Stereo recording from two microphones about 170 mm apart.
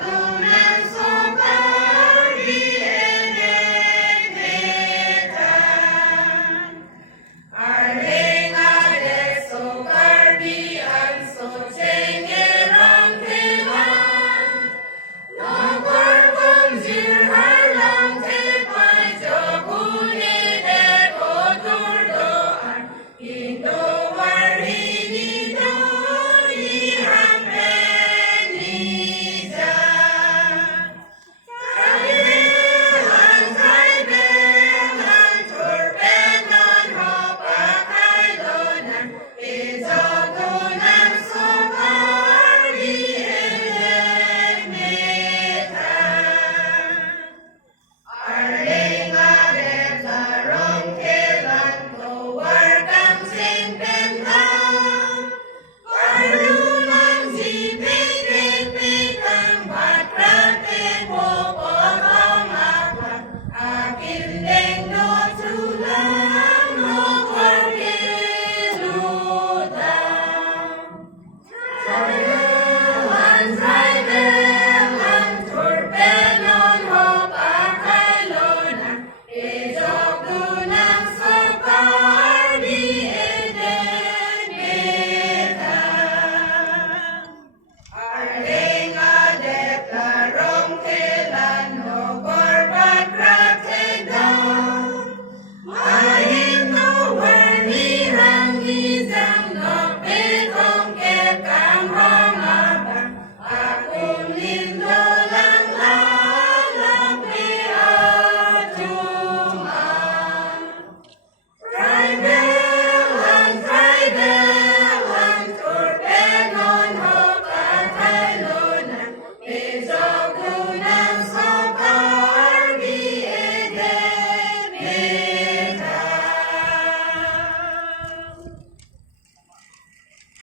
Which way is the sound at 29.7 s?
40° right (ahead or behind).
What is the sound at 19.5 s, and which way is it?
Chant, 30° right (ahead or behind).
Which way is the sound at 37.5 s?
40° right (ahead or behind).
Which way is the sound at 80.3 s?
30° right (ahead or behind).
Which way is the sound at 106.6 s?
40° right (ahead or behind).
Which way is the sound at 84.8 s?
40° right (ahead or behind).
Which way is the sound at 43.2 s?
40° right (ahead or behind).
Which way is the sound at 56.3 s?
40° right (ahead or behind).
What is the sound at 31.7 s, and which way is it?
Choir, 40° right (ahead or behind).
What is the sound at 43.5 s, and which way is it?
Choir, 40° right (ahead or behind).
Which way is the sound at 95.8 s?
45° right (ahead or behind).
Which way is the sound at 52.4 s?
45° right (ahead or behind).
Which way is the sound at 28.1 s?
40° right (ahead or behind).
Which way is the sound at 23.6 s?
35° right (ahead or behind).